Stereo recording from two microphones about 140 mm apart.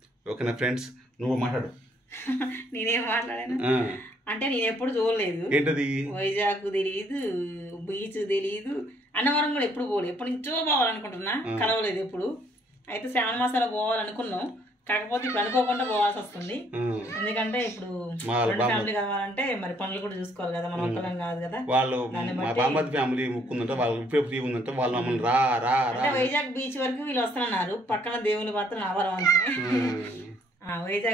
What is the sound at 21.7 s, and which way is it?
A man's voice, 10° right (ahead or behind).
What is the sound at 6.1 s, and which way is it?
Speech, 15° left (ahead or behind).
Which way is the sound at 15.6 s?
15° left (ahead or behind).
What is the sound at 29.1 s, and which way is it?
Speech, 25° left (ahead or behind).